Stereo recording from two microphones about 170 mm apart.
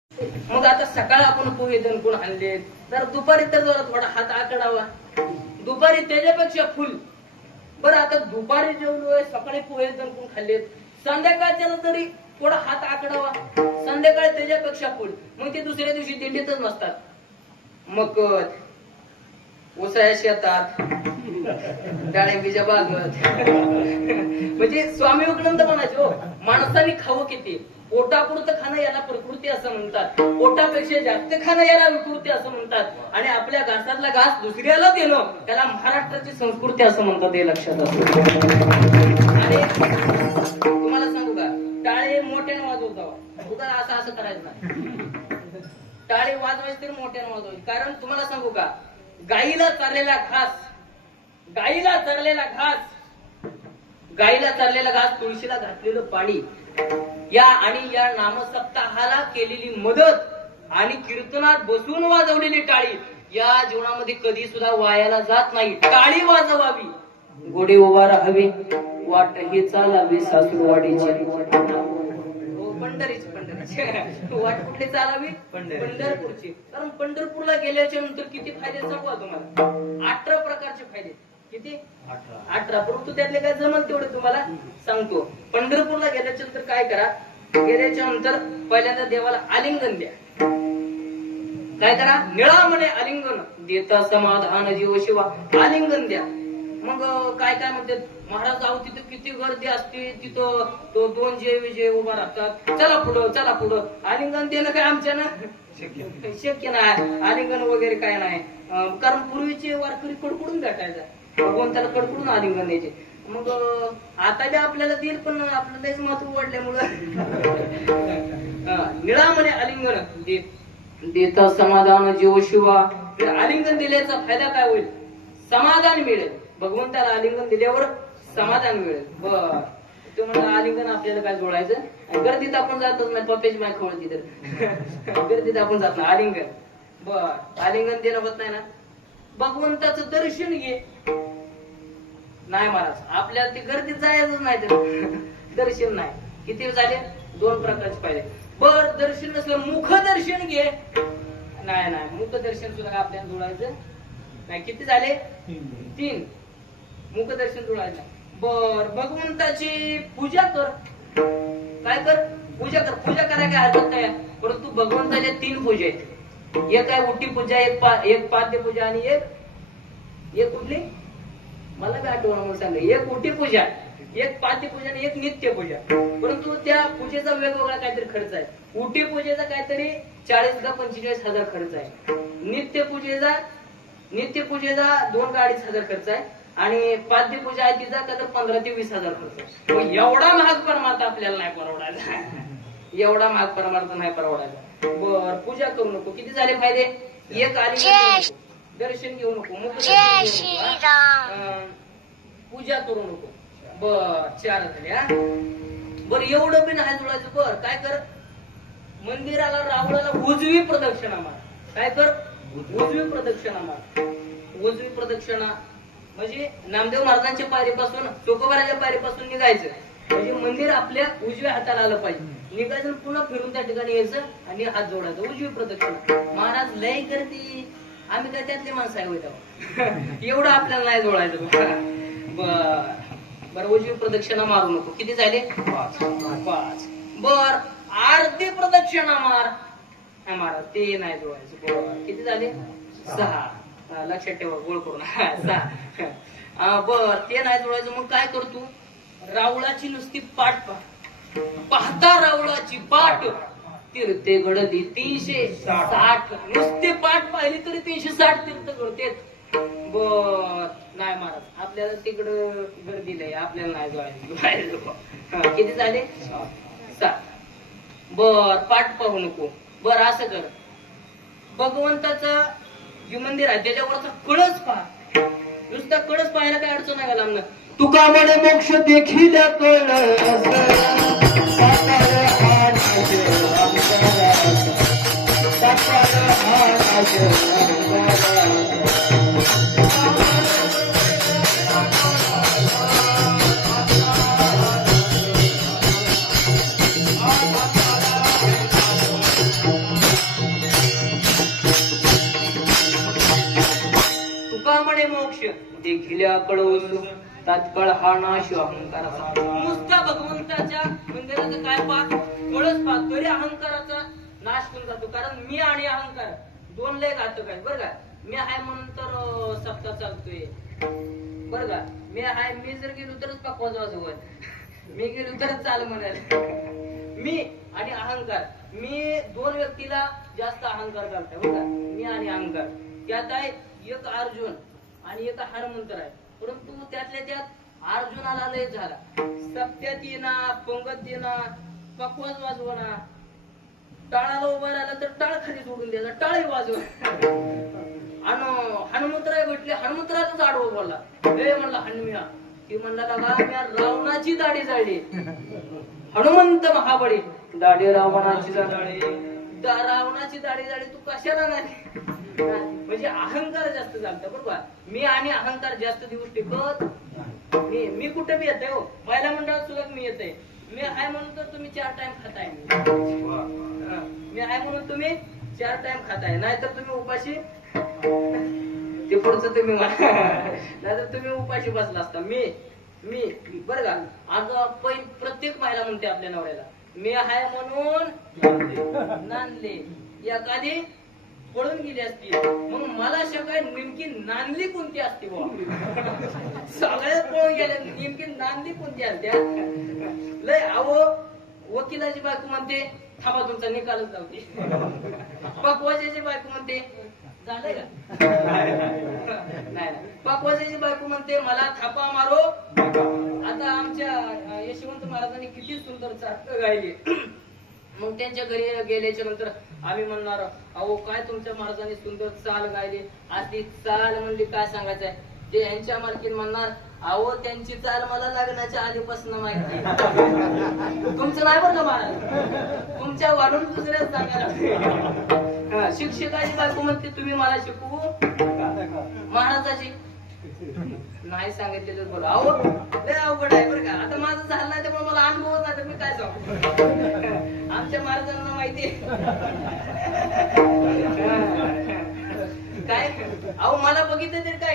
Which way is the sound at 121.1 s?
55° left (ahead or behind).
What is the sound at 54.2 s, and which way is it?
A man's voice, 50° left (ahead or behind).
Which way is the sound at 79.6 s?
55° left (ahead or behind).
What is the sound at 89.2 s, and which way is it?
Speech, 55° left (ahead or behind).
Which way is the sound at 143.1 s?
50° left (ahead or behind).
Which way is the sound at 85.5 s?
55° left (ahead or behind).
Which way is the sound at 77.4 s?
50° left (ahead or behind).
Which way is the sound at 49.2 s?
55° left (ahead or behind).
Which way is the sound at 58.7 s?
55° left (ahead or behind).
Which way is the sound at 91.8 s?
55° left (ahead or behind).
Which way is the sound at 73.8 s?
50° left (ahead or behind).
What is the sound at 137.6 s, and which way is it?
A woman's voice, 55° left (ahead or behind).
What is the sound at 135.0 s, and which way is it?
A woman's voice, 50° left (ahead or behind).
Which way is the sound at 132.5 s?
55° left (ahead or behind).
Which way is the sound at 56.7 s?
55° left (ahead or behind).